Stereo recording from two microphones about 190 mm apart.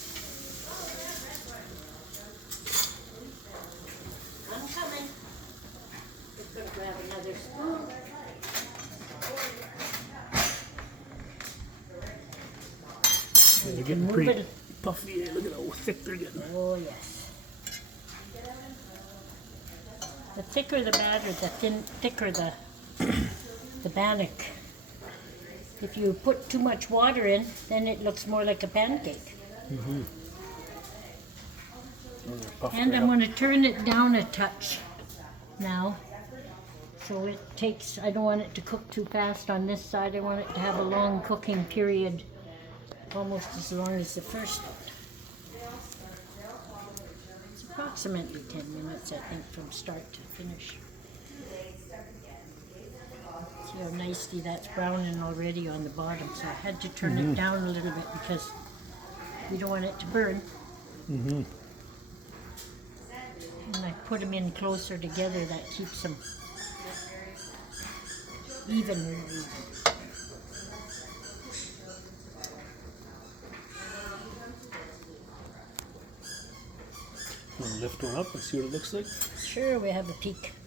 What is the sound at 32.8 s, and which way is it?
Speech, 55° right (ahead or behind).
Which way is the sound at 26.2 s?
55° right (ahead or behind).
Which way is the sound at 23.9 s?
50° right (ahead or behind).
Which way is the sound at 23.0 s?
Centre (ahead or behind).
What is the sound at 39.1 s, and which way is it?
Speech, 50° right (ahead or behind).